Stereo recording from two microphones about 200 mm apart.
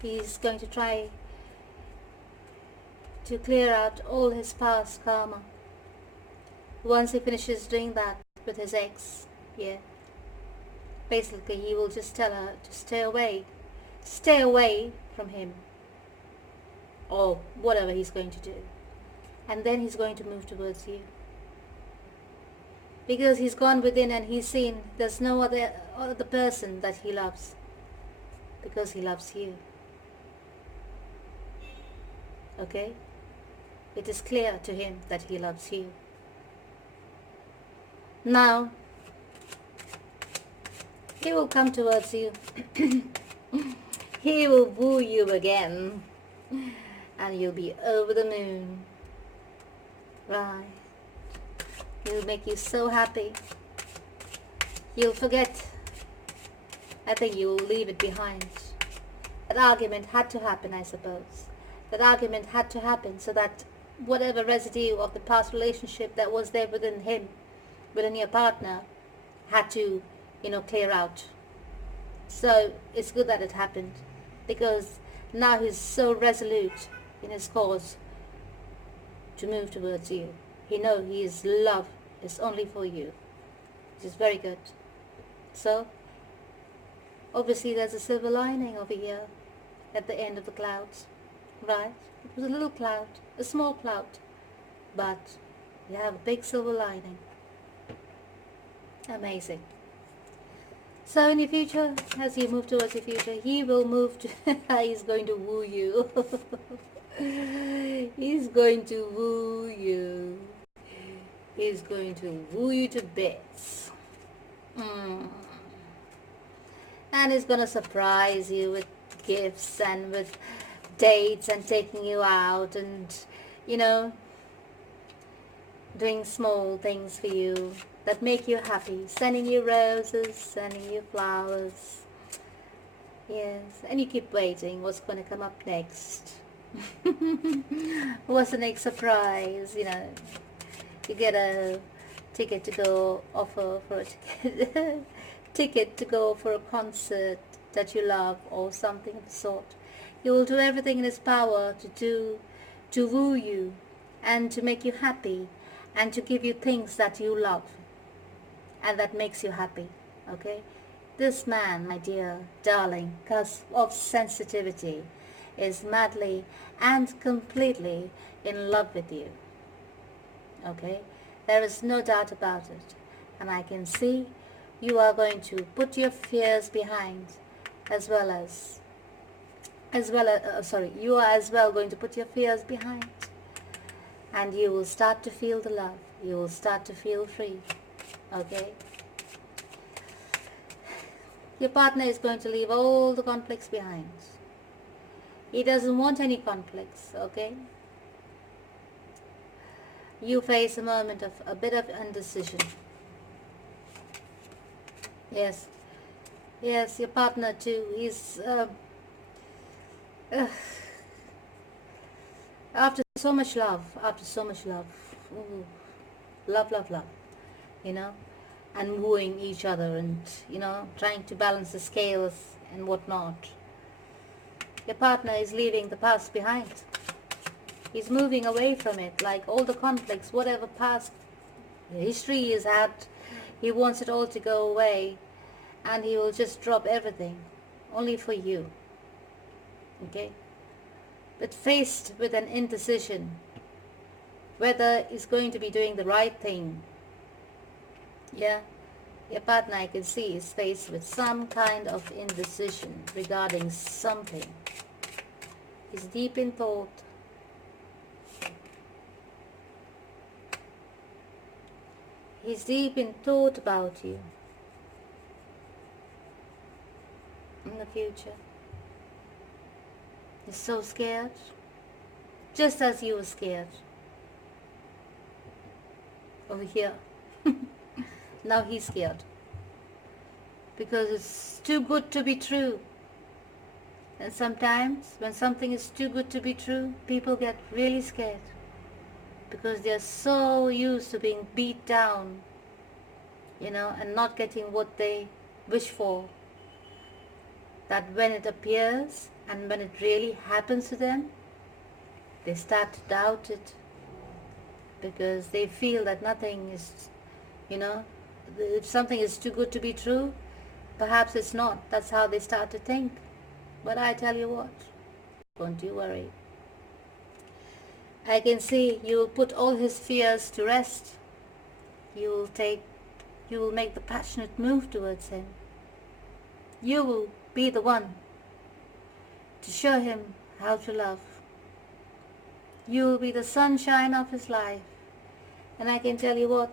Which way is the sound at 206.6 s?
20° left (ahead or behind).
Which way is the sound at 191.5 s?
20° left (ahead or behind).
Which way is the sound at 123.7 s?
20° left (ahead or behind).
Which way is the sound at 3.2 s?
20° left (ahead or behind).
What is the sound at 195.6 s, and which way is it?
Speech, 25° left (ahead or behind).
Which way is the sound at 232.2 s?
20° left (ahead or behind).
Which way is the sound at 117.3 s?
20° left (ahead or behind).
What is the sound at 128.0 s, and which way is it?
Speech, 20° left (ahead or behind).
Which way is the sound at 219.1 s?
15° left (ahead or behind).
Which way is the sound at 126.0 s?
15° left (ahead or behind).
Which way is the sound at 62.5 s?
25° left (ahead or behind).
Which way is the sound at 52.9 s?
25° left (ahead or behind).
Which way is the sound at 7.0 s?
20° left (ahead or behind).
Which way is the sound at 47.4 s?
20° left (ahead or behind).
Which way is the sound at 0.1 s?
25° left (ahead or behind).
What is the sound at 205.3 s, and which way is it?
Speech, 20° left (ahead or behind).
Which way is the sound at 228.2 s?
20° left (ahead or behind).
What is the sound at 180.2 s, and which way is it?
Speech, 20° left (ahead or behind).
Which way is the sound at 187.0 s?
20° left (ahead or behind).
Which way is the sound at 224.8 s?
15° left (ahead or behind).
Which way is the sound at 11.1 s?
25° left (ahead or behind).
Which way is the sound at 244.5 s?
20° left (ahead or behind).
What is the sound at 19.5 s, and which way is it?
Speech, 25° left (ahead or behind).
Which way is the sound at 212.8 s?
15° left (ahead or behind).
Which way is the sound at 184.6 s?
15° left (ahead or behind).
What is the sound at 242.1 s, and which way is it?
A woman's voice, 20° left (ahead or behind).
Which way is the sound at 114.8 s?
25° left (ahead or behind).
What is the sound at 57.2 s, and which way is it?
A woman's voice, 25° left (ahead or behind).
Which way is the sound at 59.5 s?
25° left (ahead or behind).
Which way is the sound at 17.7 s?
25° left (ahead or behind).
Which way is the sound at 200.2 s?
20° left (ahead or behind).